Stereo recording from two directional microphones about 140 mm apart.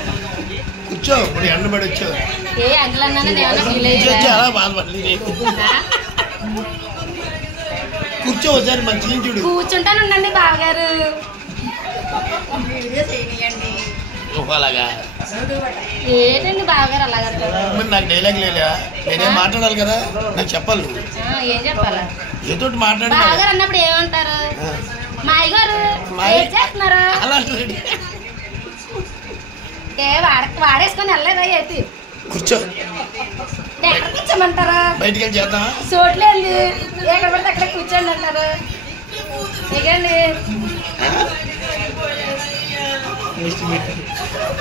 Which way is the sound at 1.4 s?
20° left (ahead or behind).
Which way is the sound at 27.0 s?
30° left (ahead or behind).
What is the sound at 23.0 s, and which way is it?
A woman's voice, 20° right (ahead or behind).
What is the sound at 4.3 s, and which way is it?
A man's voice, 35° left (ahead or behind).